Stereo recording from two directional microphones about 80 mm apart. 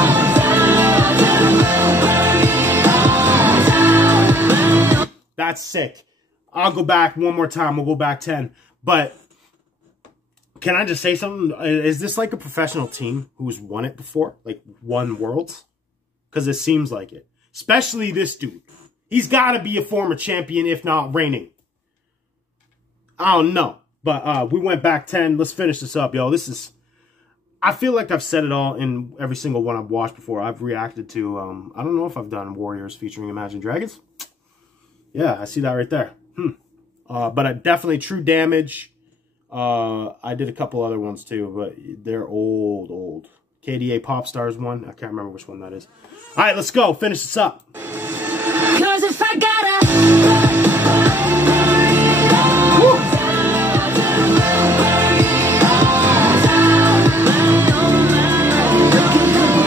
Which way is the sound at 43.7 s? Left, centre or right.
Centre.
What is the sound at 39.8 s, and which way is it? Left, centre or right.
Speech, right.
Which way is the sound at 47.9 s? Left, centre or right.
Right.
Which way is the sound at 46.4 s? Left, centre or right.
Centre.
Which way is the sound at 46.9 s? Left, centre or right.
Centre.